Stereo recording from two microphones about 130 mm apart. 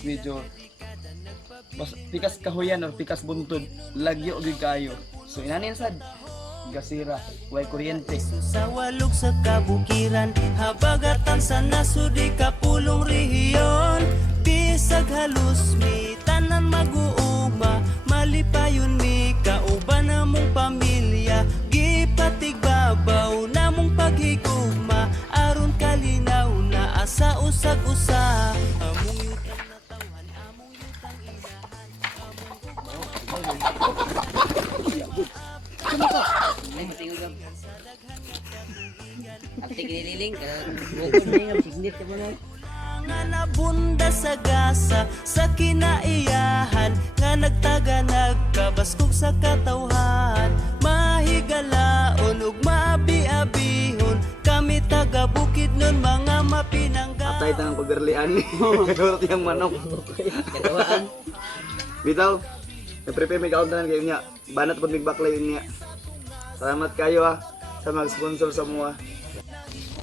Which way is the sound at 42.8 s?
Centre (ahead or behind).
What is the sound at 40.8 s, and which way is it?
Speech, 20° right (ahead or behind).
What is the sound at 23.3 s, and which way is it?
Music, centre (ahead or behind).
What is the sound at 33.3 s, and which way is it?
Chicken, 10° left (ahead or behind).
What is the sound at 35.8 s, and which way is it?
Fowl, centre (ahead or behind).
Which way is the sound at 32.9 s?
10° right (ahead or behind).